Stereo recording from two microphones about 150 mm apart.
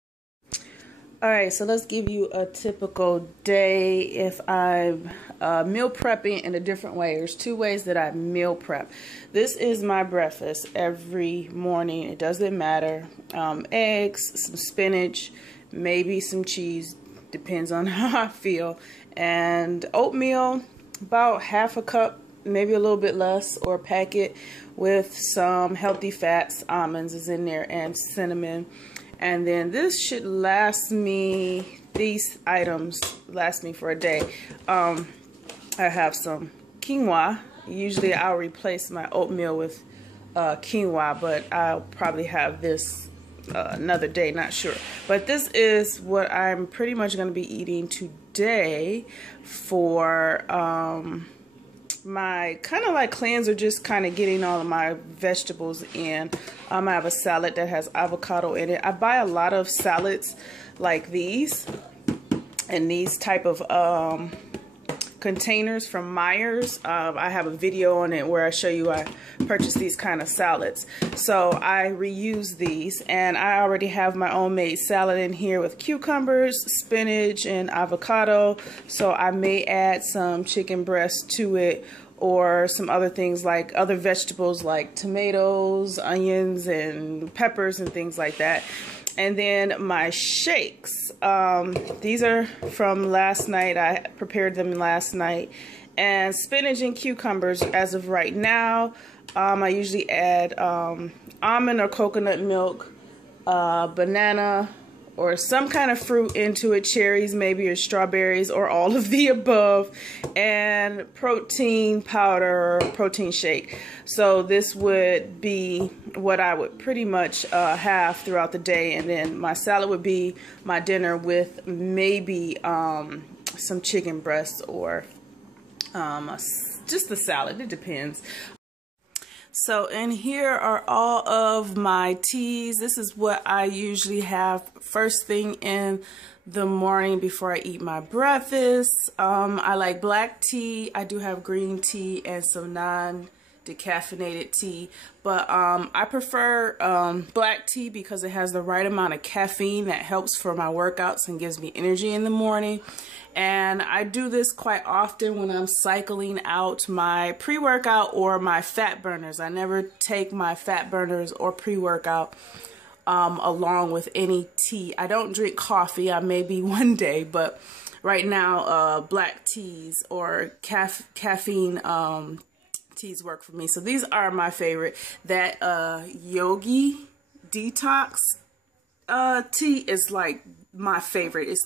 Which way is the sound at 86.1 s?
5° left (ahead or behind).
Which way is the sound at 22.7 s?
Centre (ahead or behind).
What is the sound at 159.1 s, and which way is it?
Speech, 10° right (ahead or behind).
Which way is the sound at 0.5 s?
10° left (ahead or behind).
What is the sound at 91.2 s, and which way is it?
Speech, 5° left (ahead or behind).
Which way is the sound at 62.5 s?
5° left (ahead or behind).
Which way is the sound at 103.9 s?
5° right (ahead or behind).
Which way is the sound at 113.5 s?
5° left (ahead or behind).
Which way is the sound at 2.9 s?
10° left (ahead or behind).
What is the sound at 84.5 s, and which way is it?
Speech, 10° right (ahead or behind).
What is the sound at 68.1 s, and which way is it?
A woman's voice, centre (ahead or behind).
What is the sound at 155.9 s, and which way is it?
Speech, 15° right (ahead or behind).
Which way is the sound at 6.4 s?
10° right (ahead or behind).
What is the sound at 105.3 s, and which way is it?
Speech, centre (ahead or behind).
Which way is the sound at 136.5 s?
10° right (ahead or behind).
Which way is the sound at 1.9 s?
40° left (ahead or behind).